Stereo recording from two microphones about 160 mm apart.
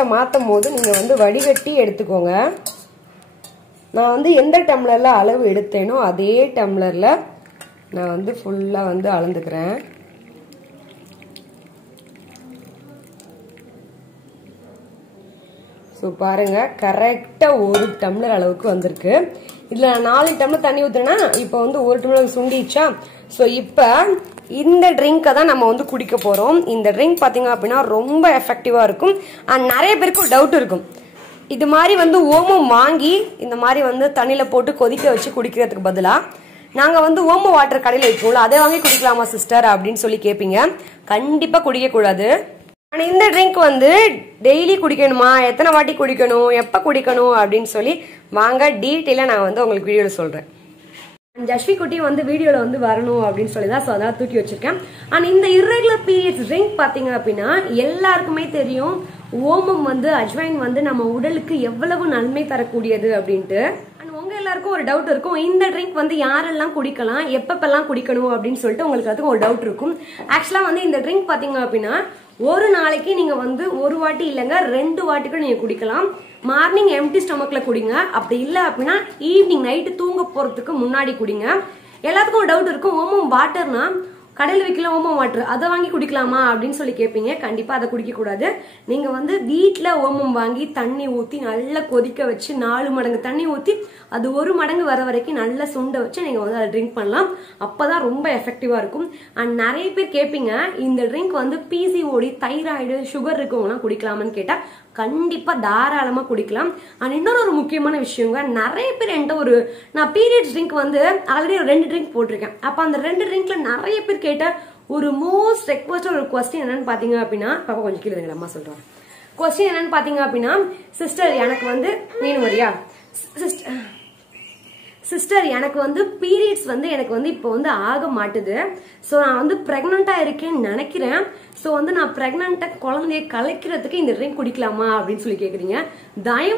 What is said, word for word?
மாற்றும் போது நீங்கள் வந்து வடிகட்டி எடுத்துக்கோங்க. நான் வந்து எந்த டம்ளரில் அளவு எடுத்தேனோ அதே டம்ளரில் நான் வந்து ஃபுல்லாக வந்து அளந்துக்கிறேன். ஸோ பாருங்கள், கரெக்டாக ஒரு டம்ளர் அளவுக்கு வந்திருக்கு. இதில் நான் நாலு டம்ளர் தண்ணி ஊற்றுனா இப்போ வந்து ஒரு டம்ளர் சுண்டிச்சா. ஸோ இப்போ இந்த ட்ரிங்கை தான் நம்ம வந்து குடிக்க போகிறோம். இந்த ட்ரிங்க் பார்த்தீங்க அப்படின்னா ரொம்ப எஃபெக்டிவாக இருக்கும். அண்ட் நிறைய பேருக்கு டவுட் இருக்கும், இது மாதிரி வந்து ஓமம் வாங்கி இந்த மாதிரி வந்து தண்ணியில் போட்டு கொதிக்க வச்சு குடிக்கிறதுக்கு பதிலாக நாங்கள் வந்து ஓம வாட்டர் கடையில் வைப்போம்ல, அதை வாங்கி குடிக்கலாமா சிஸ்டர் அப்படின்னு சொல்லி கேட்பீங்க. கண்டிப்பாக குடிக்கக்கூடாது. ஆனால் இந்த ட்ரிங்க் வந்து டெய்லி குடிக்கணுமா, எத்தனை வாட்டி குடிக்கணும், எப்போ குடிக்கணும் அப்படின்னு சொல்லி வாங்க டீட்டெயிலாக நான் வந்து உங்களுக்கு வீடியோவில் சொல்கிறேன். ஜஸ்வி குட்டி வந்து வீடியோவில் வந்து வரணும் அப்படின்னு சொல்லி தான் ஸோ அதெல்லாம் தூக்கி வச்சிருக்கேன். அண்ட் இந்த இர்ரெகுலர் பீரியட்ஸ் ட்ரிங்க் பார்த்தீங்க அப்படின்னா எல்லாருக்குமே தெரியும், ஓமம் வந்து அஜ்வைன் வந்து நம்ம உடலுக்கு எவ்வளவு நன்மை தரக்கூடியது அப்படின்ட்டு. அண்ட் உங்க எல்லாருக்கும் ஒரு டவுட் இருக்கும், இந்த ட்ரிங்க் வந்து யாரெல்லாம் குடிக்கலாம், எப்பப்பெல்லாம் குடிக்கணும் அப்படின்னு சொல்லிட்டு உங்களுக்கு அதுக்கு ஒரு டவுட் இருக்கும். ஆக்சுவலா வந்து இந்த ட்ரிங்க் பார்த்தீங்க அப்படின்னா ஒரு நாளைக்கு நீங்க வந்து ஒரு வாட்டி இல்லைங்க ரெண்டு வாட்டிக்கு நீங்க குடிக்கலாம். மார்னிங் எம்டி ஸ்டொமக்ல குடிங்க, அப்படி இல்லை அப்படின்னா ஈவினிங் நைட்டு தூங்க போறதுக்கு முன்னாடி குடிங்க. எல்லாத்துக்கும் ஒரு டவுட் இருக்கும், ஓமம் வாட்டர்னா கடையில் வைக்கல ஓமம் வாட்டர் அதை வாங்கி குடிக்கலாமா அப்படின்னு சொல்லி கேட்பீங்க. கண்டிப்பா அதை குடிக்க கூடாது. நீங்க வந்து வீட்டுல ஓமம் வாங்கி தண்ணி ஊத்தி நல்லா கொதிக்க வச்சு நாலு மடங்கு தண்ணி ஊத்தி அது ஒரு மடங்கு வர வரைக்கும் நல்லா சுண்ட வச்சு நீங்க வந்து அதை ட்ரிங்க் பண்ணலாம். அப்பதான் ரொம்ப எஃபெக்டிவா இருக்கும். அண்ட் நிறைய பேர் கேட்பீங்க, இந்த ட்ரிங்க் வந்து பிசிஓடி, தைராய்டு, சுகர் இருக்கவங்கலாம் குடிக்கலாமான்னு கேட்டா கண்டிப்பா தாராளமா குடிக்கலாம். அண்ட் இன்னொரு ஒரு முக்கியமான விஷயங்க, நிறைய பேர் என்கிட்ட ஒரு நான் பீரியட்ஸ் ட்ரிங்க் வந்து ஆல்ரெடி ரெண்டு ட்ரிங்க் போட்டிருக்கேன். அப்ப அந்த ரெண்டு ட்ரிங்க்ல நிறைய பேர் கேட்ட ஒரு மோஸ்ட் ரெக்வஸ்ட் ஒரு கொஸ்டின் என்னன்னு பாத்தீங்க அப்படின்னா, பாப்பா கொஞ்சம் கீழே அம்மா சொல்றேன். கொஸ்டின் என்னன்னு பாத்தீங்க அப்படின்னா, சிஸ்டர் எனக்கு வந்து நீனு வரியா சிஸ்டர் சிஸ்டர் எனக்கு வந்து பீரியட்ஸ் வந்து எனக்கு வந்து இப்போ வந்து ஆக மாட்டுது. ஸோ நான் வந்து பிரெக்னண்டா இருக்கேன்னு நினைக்கிறேன். ஸோ வந்து நான் பிரெக்னண்டா குழந்தைய கலைக்கிறதுக்கு இந்த ட்ரிங்க் குடிக்கலாமா அப்படின்னு சொல்லி கேக்குறீங்க. தயவு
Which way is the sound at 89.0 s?
Centre (ahead or behind).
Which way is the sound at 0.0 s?
20° left (ahead or behind).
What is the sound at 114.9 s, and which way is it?
A woman's voice, 5° right (ahead or behind).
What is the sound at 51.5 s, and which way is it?
A woman's voice, 5° right (ahead or behind).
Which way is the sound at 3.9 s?
25° left (ahead or behind).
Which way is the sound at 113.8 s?
Centre (ahead or behind).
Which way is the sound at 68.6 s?
10° right (ahead or behind).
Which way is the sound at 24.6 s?
10° left (ahead or behind).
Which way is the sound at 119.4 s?
5° right (ahead or behind).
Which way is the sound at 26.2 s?
25° left (ahead or behind).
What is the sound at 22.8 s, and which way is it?
A woman's voice, 25° left (ahead or behind).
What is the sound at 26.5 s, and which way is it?
A woman's voice, centre (ahead or behind).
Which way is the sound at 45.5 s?
10° right (ahead or behind).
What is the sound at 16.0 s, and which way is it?
A woman's voice, 25° left (ahead or behind).